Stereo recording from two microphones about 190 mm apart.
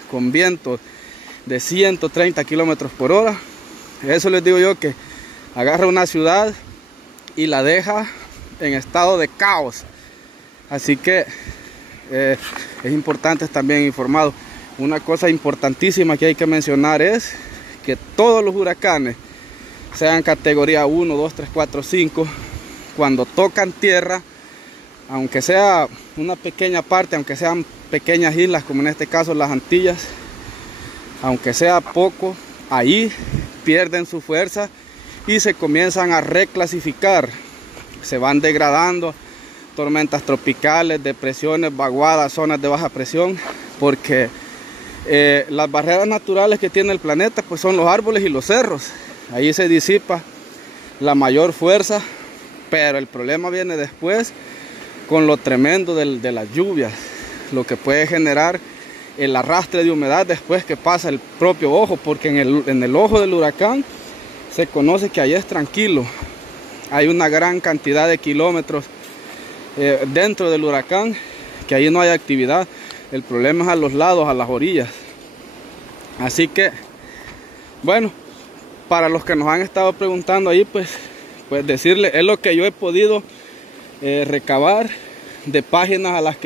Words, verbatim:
con vientos de ciento treinta kilómetros por hora. Eso les digo yo, que agarra una ciudad y la deja en estado de caos. Así que eh, es importante estar bien informado. Una cosa importantísima que hay que mencionar es que todos los huracanes, sean categoría uno, dos, tres, cuatro, cinco, cuando tocan tierra, aunque sea una pequeña parte, aunque sean pequeñas islas como en este caso las Antillas, aunque sea poco, ahí pierden su fuerza y se comienzan a reclasificar, se van degradando, tormentas tropicales, depresiones, vaguadas, zonas de baja presión, porque eh, las barreras naturales que tiene el planeta pues son los árboles y los cerros. Ahí se disipa la mayor fuerza, pero el problema viene después con lo tremendo de, de las lluvias, lo que puede generar el arrastre de humedad después que pasa el propio ojo, porque en el, en el ojo del huracán se conoce que ahí es tranquilo. Hay una gran cantidad de kilómetros eh, dentro del huracán que ahí no hay actividad. El problema es a los lados, a las orillas. Así que, bueno, para los que nos han estado preguntando ahí, pues, pues decirles, es lo que yo he podido eh, recabar de páginas a las que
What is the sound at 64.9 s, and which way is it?
Speech, 35° left (ahead or behind).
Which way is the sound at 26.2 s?
35° left (ahead or behind).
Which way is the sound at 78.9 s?
15° left (ahead or behind).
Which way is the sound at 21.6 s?
20° left (ahead or behind).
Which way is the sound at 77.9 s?
30° left (ahead or behind).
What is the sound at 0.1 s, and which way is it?
Speech, 20° left (ahead or behind).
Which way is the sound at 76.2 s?
25° left (ahead or behind).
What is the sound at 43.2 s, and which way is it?
Speech, 20° left (ahead or behind).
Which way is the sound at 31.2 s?
20° left (ahead or behind).